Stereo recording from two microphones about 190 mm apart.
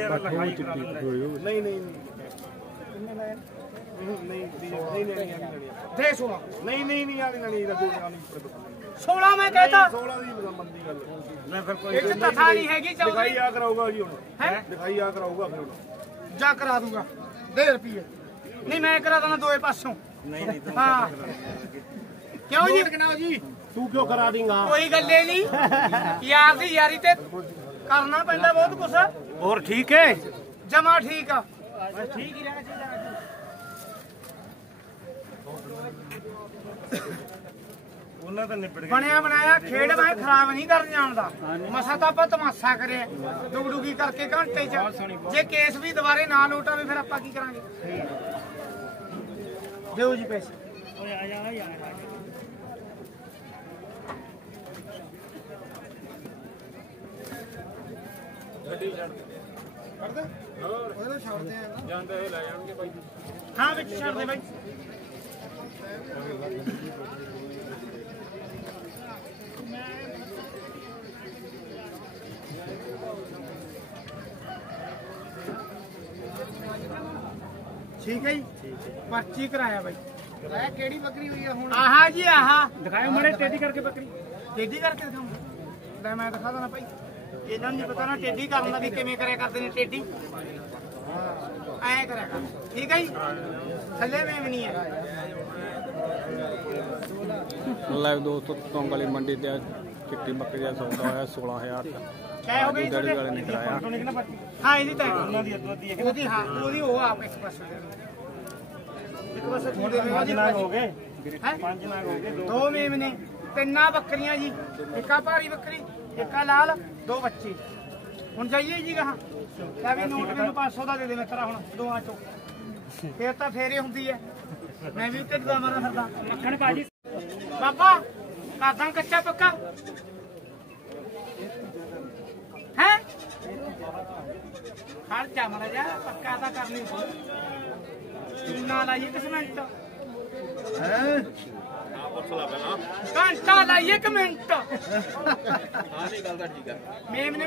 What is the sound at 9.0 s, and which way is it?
A man's voice, centre (ahead or behind).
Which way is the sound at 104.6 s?
5° left (ahead or behind).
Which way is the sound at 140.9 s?
55° left (ahead or behind).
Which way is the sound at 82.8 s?
60° right (ahead or behind).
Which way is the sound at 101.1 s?
20° right (ahead or behind).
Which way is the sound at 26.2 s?
Centre (ahead or behind).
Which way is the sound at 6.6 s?
15° left (ahead or behind).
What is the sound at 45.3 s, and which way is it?
A man's voice, centre (ahead or behind).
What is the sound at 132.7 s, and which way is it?
Goat, 10° left (ahead or behind).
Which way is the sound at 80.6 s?
65° right (ahead or behind).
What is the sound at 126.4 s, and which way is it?
Speech, 50° right (ahead or behind).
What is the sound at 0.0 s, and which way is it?
Speech, 15° right (ahead or behind).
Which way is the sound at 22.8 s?
65° right (ahead or behind).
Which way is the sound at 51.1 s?
50° left (ahead or behind).